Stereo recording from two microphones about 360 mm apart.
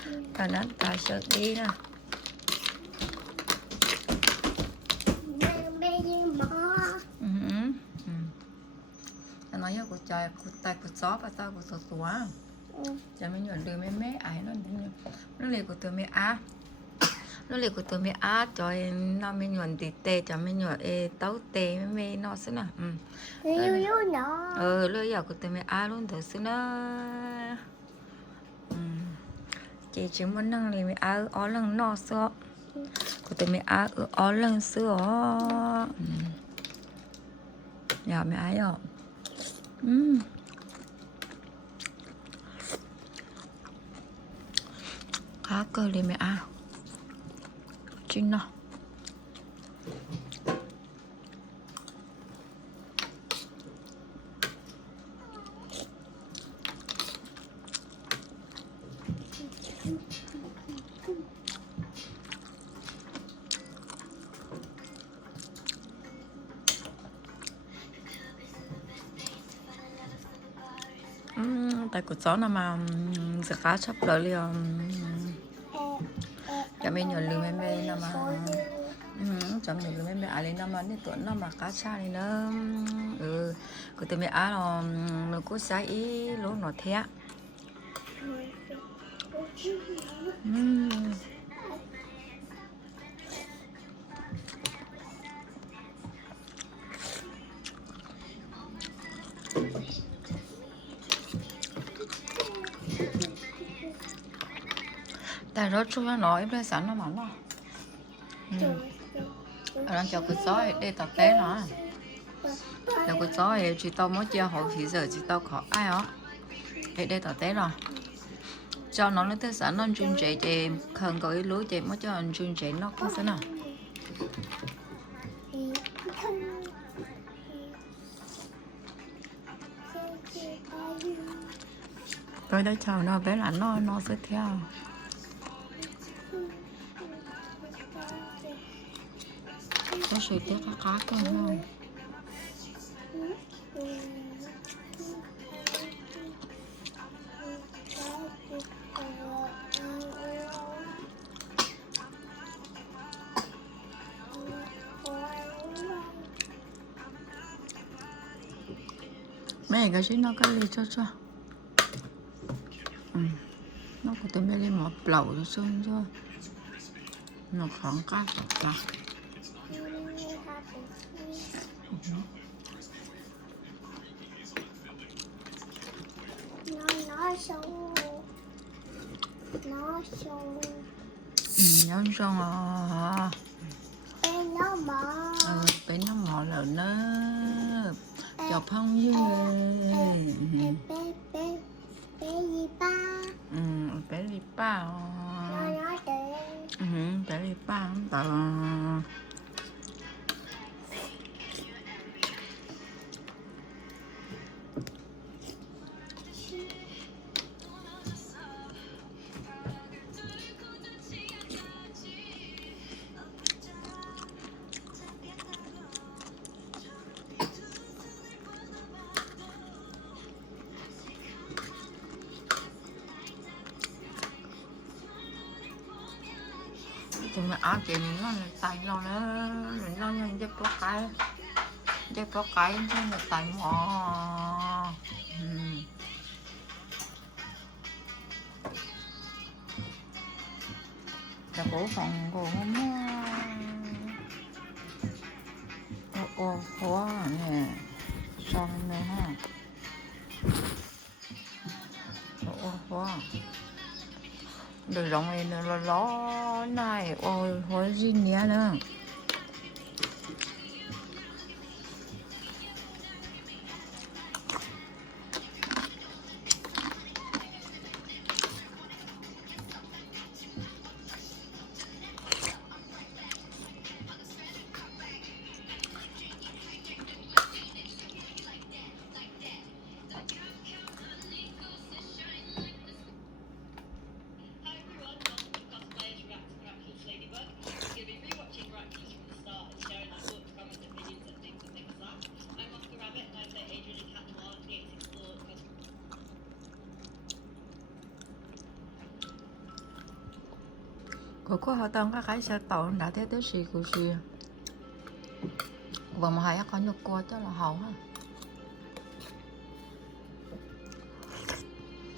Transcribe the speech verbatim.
ตอนนั้นตาเชิดดีนะอืมอืมแต่nói với cô trời cô tay cô xóa và sao cô sốt quá chả mấy nhuận đưa mấy mấy ai nó nó liền của tôi mấy á nó liền của tôi mấy á trời nó mấy nhuận thì tê chả mấy nhuận ê tấu tê mấy mấy nó xí nè ừ ừ lưỡi giờ của tôi mấy á luôn thử xí nó chị chỉ muốn năng liền mấy á ó lần nó xưa của tôi mấy á ó lần xưa giờ mấy ai rồi ừ cá cơ đi mẹ à chín nào tại cuộc gió nào mà giờ cá sắp tới liền cho mình nhớ lưu mấy mấy nào mà cho mình lưu mấy mấy à lên năm mà đi tuần năm mà cá cha này nữa ừ của tụi mẹ á là nó có sai ý lố nó thế tại rất chung nó nói bây giờ nó mắm à ở đang chờ cái gió để tập té nó chờ cái gió thì chỉ tao mới chơi họ thì giờ chỉ tao khó ai đó để để tập té rồi cho nó nó tới sản nó chuyên chạy chạy cần có cái lúa chạy mới cho anh chuyên chạy nó có thế nào tôi đã chờ nó bé là nó nó sẽ theo có sự tiếc cá cá cơ không mẹ cái gì nó cái ly cho cho ừ. Nó có tên mẹ lên một lẩu cho xong cho nó khoảng cái cả nhớ xong à bên nó mò ừ, bên nó mò là nó chọc không gì bé bé bé gì ba ừ bé gì ba nó nói được ừ bé gì ba tờ thì mà ở kìa mình nó là tay nó nó nó nó giúp có cái giúp có cái chứ là tay mò là cổ phòng của nó ô khó nè xong nữa ha ô khó được rộng này nó ló này ôi hối gì nhé nữa cô có họ tông các cái xe tàu đã thấy tới xì của xì và mà hai con nhục cô chắc là hậu ha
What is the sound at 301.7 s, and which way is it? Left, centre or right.
A woman's voice, centre.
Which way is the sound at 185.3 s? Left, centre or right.
Centre.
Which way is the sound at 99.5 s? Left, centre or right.
Centre.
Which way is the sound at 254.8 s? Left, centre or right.
Centre.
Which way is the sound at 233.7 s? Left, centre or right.
Centre.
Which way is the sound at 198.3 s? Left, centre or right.
Centre.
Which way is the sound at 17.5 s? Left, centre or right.
Centre.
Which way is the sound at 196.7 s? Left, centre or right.
Centre.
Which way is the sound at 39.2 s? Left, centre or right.
Centre.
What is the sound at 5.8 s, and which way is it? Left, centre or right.
Child singing, right.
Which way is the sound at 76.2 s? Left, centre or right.
Centre.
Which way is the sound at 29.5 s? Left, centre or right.
Centre.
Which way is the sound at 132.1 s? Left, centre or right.
Centre.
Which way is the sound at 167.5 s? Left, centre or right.
Centre.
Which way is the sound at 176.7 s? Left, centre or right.
Centre.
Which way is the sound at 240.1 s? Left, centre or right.
Centre.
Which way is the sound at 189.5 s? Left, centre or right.
Right.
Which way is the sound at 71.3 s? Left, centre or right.
Centre.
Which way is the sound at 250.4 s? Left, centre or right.
Left.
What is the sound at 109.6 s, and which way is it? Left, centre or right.
Speech, centre.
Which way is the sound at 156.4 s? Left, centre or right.
Centre.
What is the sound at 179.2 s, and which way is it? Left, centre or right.
Chewing, centre.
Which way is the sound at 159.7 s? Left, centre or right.
Centre.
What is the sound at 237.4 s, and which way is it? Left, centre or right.
Music, centre.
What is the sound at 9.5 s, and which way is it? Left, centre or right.
A woman's voice, centre.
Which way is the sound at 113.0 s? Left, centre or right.
Centre.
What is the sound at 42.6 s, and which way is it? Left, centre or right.
Biting, centre.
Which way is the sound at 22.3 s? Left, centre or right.
Centre.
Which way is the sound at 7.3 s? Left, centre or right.
Centre.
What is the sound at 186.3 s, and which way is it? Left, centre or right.
Cattle, centre.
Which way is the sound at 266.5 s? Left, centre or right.
Centre.